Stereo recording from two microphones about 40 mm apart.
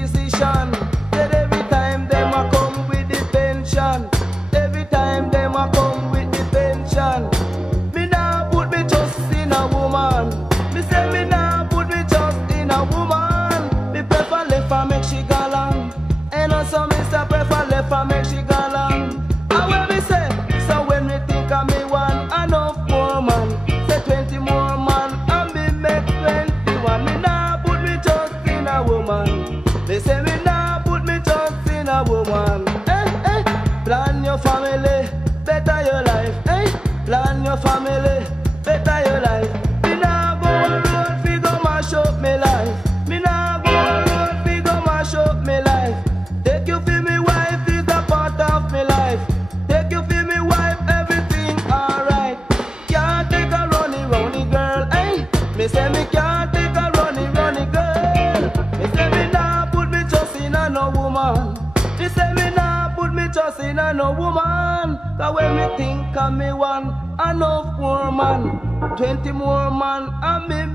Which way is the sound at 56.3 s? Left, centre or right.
Centre.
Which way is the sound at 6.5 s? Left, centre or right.
Centre.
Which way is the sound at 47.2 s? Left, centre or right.
Centre.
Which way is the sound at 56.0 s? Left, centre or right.
Centre.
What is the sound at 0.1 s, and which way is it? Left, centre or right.
Music, right.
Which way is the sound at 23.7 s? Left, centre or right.
Centre.